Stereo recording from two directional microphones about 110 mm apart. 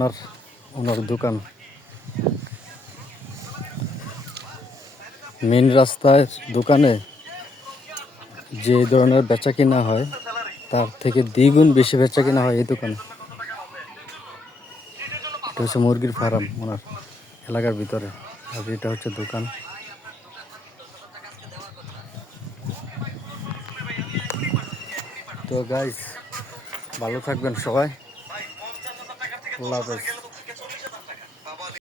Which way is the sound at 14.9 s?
30° right (ahead or behind).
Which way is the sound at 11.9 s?
35° left (ahead or behind).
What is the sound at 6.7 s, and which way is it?
Speech, 55° left (ahead or behind).